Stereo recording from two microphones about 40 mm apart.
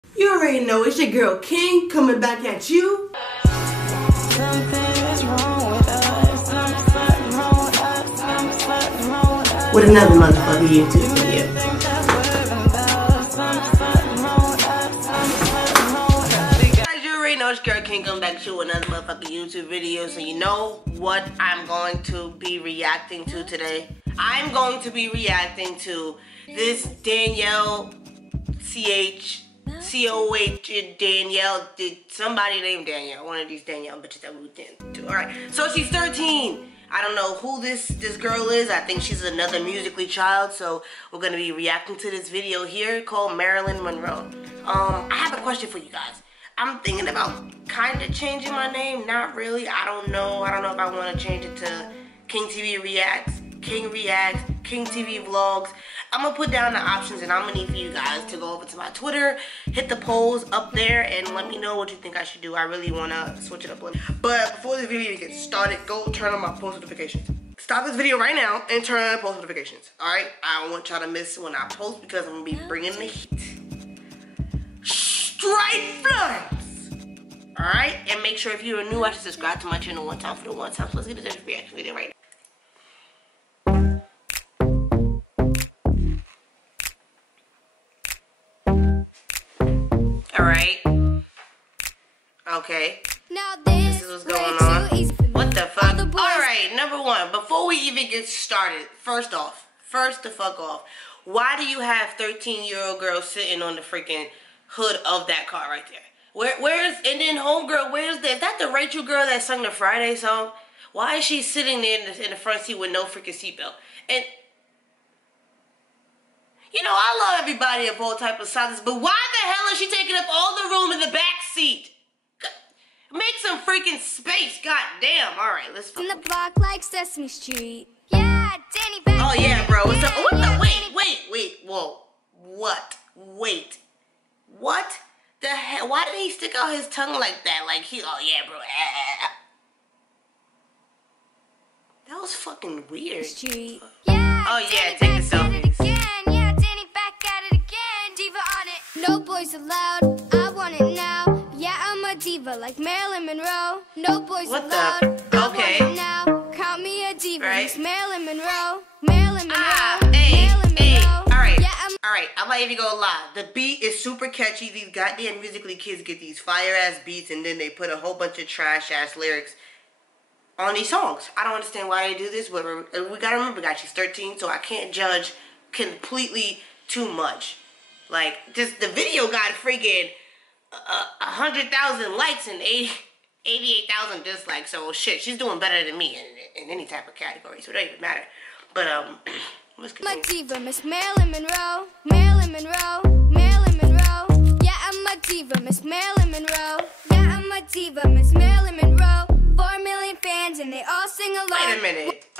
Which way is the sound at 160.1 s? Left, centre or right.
Centre.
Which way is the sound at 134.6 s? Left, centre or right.
Centre.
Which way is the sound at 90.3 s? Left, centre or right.
Centre.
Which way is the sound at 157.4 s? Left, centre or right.
Centre.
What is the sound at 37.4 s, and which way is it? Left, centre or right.
Music, left.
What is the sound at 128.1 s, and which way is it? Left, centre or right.
Music, centre.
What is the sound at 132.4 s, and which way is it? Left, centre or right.
A woman's voice, centre.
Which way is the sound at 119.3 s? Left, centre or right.
Centre.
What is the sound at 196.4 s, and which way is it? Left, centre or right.
Music, centre.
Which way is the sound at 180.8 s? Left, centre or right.
Centre.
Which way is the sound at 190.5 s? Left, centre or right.
Centre.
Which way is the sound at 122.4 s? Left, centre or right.
Centre.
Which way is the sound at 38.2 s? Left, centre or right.
Centre.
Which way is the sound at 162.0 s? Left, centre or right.
Centre.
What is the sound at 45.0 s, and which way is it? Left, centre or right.
Music, centre.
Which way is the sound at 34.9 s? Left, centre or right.
Centre.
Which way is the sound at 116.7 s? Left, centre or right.
Centre.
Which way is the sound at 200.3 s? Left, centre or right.
Centre.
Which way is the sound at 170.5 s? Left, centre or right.
Centre.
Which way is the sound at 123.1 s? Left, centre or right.
Centre.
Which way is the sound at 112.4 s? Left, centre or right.
Centre.